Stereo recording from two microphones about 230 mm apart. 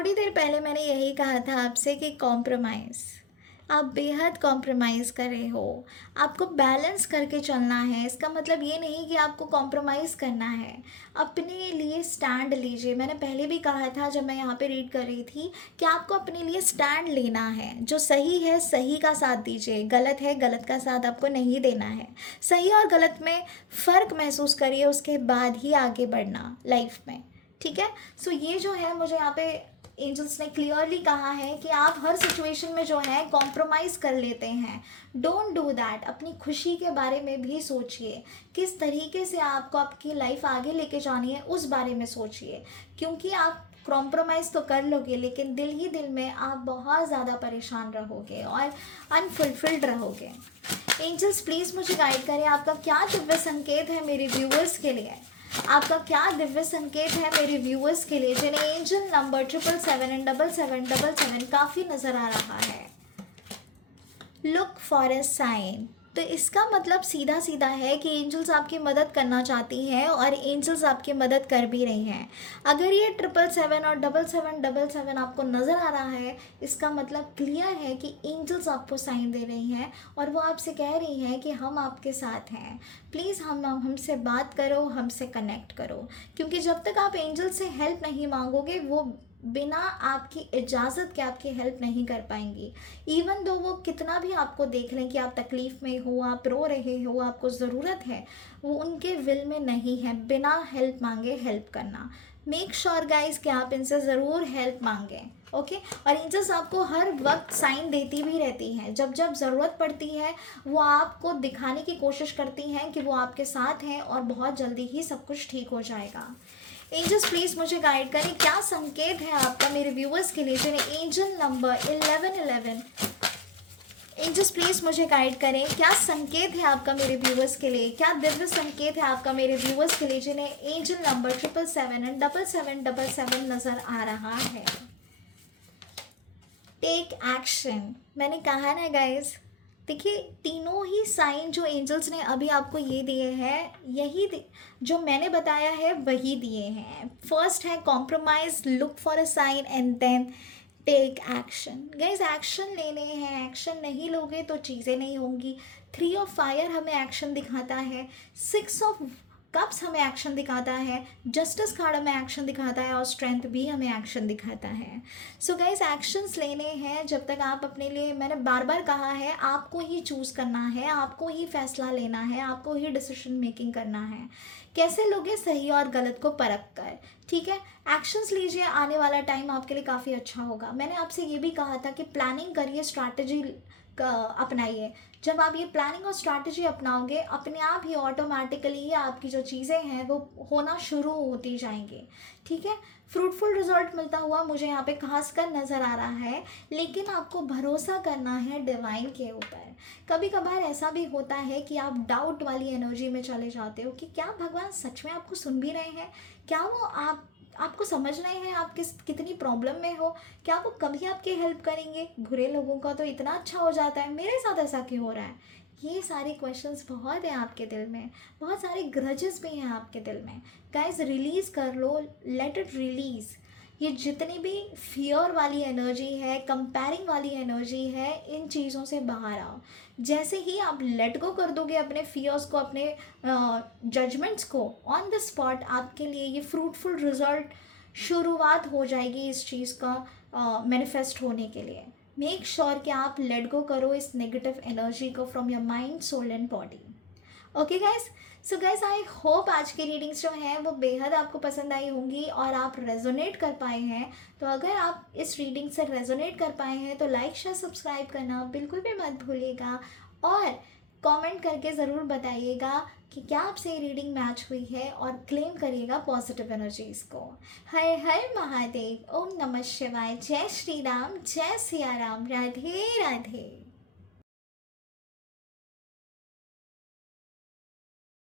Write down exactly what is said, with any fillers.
थोड़ी देर पहले मैंने यही कहा था आपसे कि कॉम्प्रोमाइज़, आप बेहद कॉम्प्रोमाइज़ कर रहे हो, आपको बैलेंस करके चलना है। इसका मतलब ये नहीं कि आपको कॉम्प्रोमाइज़ करना है, अपने लिए स्टैंड लीजिए। मैंने पहले भी कहा था जब मैं यहाँ पे रीड कर रही थी कि आपको अपने लिए स्टैंड लेना है। जो सही है सही का साथ दीजिए, गलत है गलत का साथ आपको नहीं देना है। सही और गलत में फ़र्क महसूस करिए, उसके बाद ही आगे बढ़ना लाइफ में, ठीक है। सो ये जो है मुझे यहाँ पे एंजल्स ने क्लियरली कहा है कि आप हर सिचुएशन में जो है कॉम्प्रोमाइज़ कर लेते हैं। Don't do that. अपनी खुशी के बारे में भी सोचिए, किस तरीके से आपको आपकी लाइफ आगे लेके जानी है उस बारे में सोचिए, क्योंकि आप कॉम्प्रोमाइज़ तो कर लोगे लेकिन दिल ही दिल में आप बहुत ज़्यादा परेशान रहोगे और अनफुलफिल्ड रहोगे। एंजल्स प्लीज़ मुझे गाइड करें, आपका क्या दिव्य संकेत है मेरे व्यूअर्स के लिए, आपका क्या दिव्य संकेत है मेरे व्यूअर्स के लिए जिन्हें angel number triple seven and double seven double seven काफ़ी नज़र आ रहा है। Look for a sign. तो इसका मतलब सीधा सीधा है कि एंजल्स आपकी मदद करना चाहती हैं और एंजल्स आपकी मदद कर भी रही हैं। अगर ये ट्रिपल सेवन और डबल सेवन डबल सेवन आपको नज़र आ रहा है, इसका मतलब क्लियर है कि एंजल्स आपको साइन दे रही हैं और वो आपसे कह रही हैं कि हम आपके साथ हैं। प्लीज़ हम हमसे बात करो, हमसे कनेक्ट करो, क्योंकि जब तक आप एंजल से हेल्प नहीं मांगोगे वो बिना आपकी इजाज़त के आपकी हेल्प नहीं कर पाएंगी। इवन दो वो कितना भी आपको देख लें कि आप तकलीफ़ में हो, आप रो रहे हो, आपको ज़रूरत है, वो उनके विल में नहीं है बिना हेल्प मांगे हेल्प करना। मेक श्योर गाइस कि आप इनसे ज़रूर हेल्प मांगें, ओके। और एंजल्स आपको हर वक्त साइन देती भी रहती हैं, जब जब ज़रूरत पड़ती है वो आपको दिखाने की कोशिश करती हैं कि वो आपके साथ हैं और बहुत जल्दी ही सब कुछ ठीक हो जाएगा। एंजल्स प्लीज़ मुझे गाइड करें, क्या संकेत है आपका मेरे व्यूअर्स के लिए जिन्हें angel number eleven eleven. Angels please मुझे गाइड करें, क्या संकेत है आपका मेरे व्यूअर्स के लिए, क्या दिव्य संकेत है आपका मेरे व्यूअर्स के लिए जिन्हें angel number triple seven and double seven double seven नज़र आ रहा है। Take action. मैंने कहा ना गाइज, देखिए तीनों ही साइन जो एंजल्स ने अभी आपको ये दिए हैं, यही जो मैंने बताया है वही दिए हैं। फर्स्ट है compromise, look for a sign and then take action. Guys action लेने हैं, एक्शन नहीं लोगे तो चीज़ें नहीं होंगी। थ्री ऑफ फायर हमें एक्शन दिखाता है, सिक्स ऑफ कप्स हमें एक्शन दिखाता है, जस्टिस कार्ड हमें एक्शन दिखाता है और स्ट्रेंथ भी हमें एक्शन दिखाता है। सो गाइस एक्शंस लेने हैं। जब तक आप अपने लिए, मैंने बार बार कहा है, आपको ही चूज़ करना है, आपको ही फैसला लेना है, आपको ही डिसीजन मेकिंग करना है। कैसे लोगे? सही और गलत को परख कर, ठीक है। एक्शंस लीजिए, आने वाला टाइम आपके लिए काफ़ी अच्छा होगा। मैंने आपसे ये भी कहा था कि प्लानिंग करिए, स्ट्रैटेजी अपनाइए। जब आप ये प्लानिंग और स्ट्रैटेजी अपनाओगे, अपने आप ही ऑटोमेटिकली आपकी जो चीज़ें हैं वो होना शुरू होती जाएंगी, ठीक है। फ्रूटफुल रिजल्ट मिलता हुआ मुझे यहाँ पे खासकर नज़र आ रहा है, लेकिन आपको भरोसा करना है डिवाइन के ऊपर। कभी कभार ऐसा भी होता है कि आप डाउट वाली एनर्जी में चले जाते हो कि क्या भगवान सच में आपको सुन भी रहे हैं, क्या वो आप आपको समझ रहे हैं आप किस कितनी प्रॉब्लम में हो, क्या वो कभी आपकी हेल्प करेंगे। बुरे लोगों का तो इतना अच्छा हो जाता है, मेरे साथ ऐसा क्यों हो रहा है। ये सारे क्वेश्चंस बहुत हैं आपके दिल में, बहुत सारे ग्रजेस भी हैं आपके दिल में। गाइस रिलीज़ कर लो, लेट इट रिलीज़। ये जितनी भी फियर वाली एनर्जी है, कंपेयरिंग वाली एनर्जी है, इन चीज़ों से बाहर आओ। जैसे ही आप लेट गो कर दोगे अपने फियर्स को, अपने जजमेंट्स को, ऑन द स्पॉट आपके लिए ये फ्रूटफुल रिजल्ट शुरुआत हो जाएगी इस चीज़ का मैनिफेस्ट होने के लिए। मेक श्योर कि आप लेट गो करो इस नेगेटिव एनर्जी को from your mind, soul and body. Okay guys, so guys I hope आज की रीडिंग्स जो हैं वो बेहद आपको पसंद आई होंगी और आप रेजोनेट कर पाए हैं। तो अगर आप इस रीडिंग से रेजोनेट कर पाए हैं तो लाइक शेयर सब्सक्राइब करना बिल्कुल भी मत भूलिएगा और कमेंट करके ज़रूर बताइएगा कि क्या आपसे रीडिंग मैच हुई है और क्लेम करिएगा पॉजिटिव एनर्जीज़ को। हर हर महादेव, ओम नमः शिवाय, जय श्री राम, जय सिया राम, राधे राधे।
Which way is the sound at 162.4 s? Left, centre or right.
Left.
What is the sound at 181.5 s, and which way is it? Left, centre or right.
A woman's voice, left.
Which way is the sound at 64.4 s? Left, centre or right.
Left.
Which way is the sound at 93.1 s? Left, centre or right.
Left.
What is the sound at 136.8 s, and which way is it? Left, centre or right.
A woman's voice, left.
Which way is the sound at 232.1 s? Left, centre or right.
Left.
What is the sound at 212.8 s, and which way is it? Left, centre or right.
A woman's voice, left.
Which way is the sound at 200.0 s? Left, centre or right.
Left.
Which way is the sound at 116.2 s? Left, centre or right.
Left.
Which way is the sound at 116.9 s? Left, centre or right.
Left.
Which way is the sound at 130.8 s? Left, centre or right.
Left.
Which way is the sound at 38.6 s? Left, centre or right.
Left.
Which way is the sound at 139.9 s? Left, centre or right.
Left.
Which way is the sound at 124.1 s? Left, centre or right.
Left.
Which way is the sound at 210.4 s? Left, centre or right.
Left.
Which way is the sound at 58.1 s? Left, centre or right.
Left.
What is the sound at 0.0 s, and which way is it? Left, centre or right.
A woman's voice, left.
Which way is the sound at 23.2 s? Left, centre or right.
Left.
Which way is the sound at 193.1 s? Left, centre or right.
Left.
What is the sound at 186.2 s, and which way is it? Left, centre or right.
A woman's voice, left.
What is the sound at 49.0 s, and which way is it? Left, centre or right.
A woman's voice, left.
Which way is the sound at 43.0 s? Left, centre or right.
Left.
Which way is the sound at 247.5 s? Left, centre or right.
Left.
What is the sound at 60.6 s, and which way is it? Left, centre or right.
A woman's voice, left.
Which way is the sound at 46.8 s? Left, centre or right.
Left.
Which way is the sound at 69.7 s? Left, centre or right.
Left.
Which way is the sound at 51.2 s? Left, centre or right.
Left.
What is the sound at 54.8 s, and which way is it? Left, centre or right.
A woman's voice, left.